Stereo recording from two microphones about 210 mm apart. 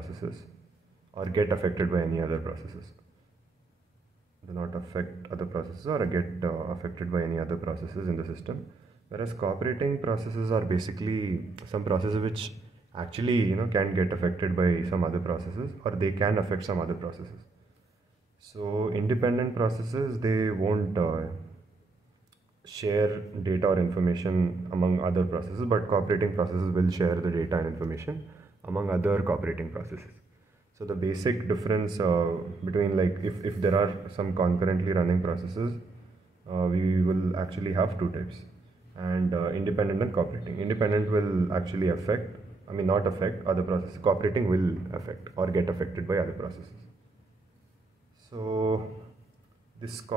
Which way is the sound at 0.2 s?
20° right (ahead or behind).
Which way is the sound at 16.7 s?
20° right (ahead or behind).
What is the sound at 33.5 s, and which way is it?
A man's voice, 20° right (ahead or behind).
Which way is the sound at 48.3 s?
15° right (ahead or behind).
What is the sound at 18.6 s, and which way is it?
Speech, 20° right (ahead or behind).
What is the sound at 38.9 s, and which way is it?
Speech, 20° right (ahead or behind).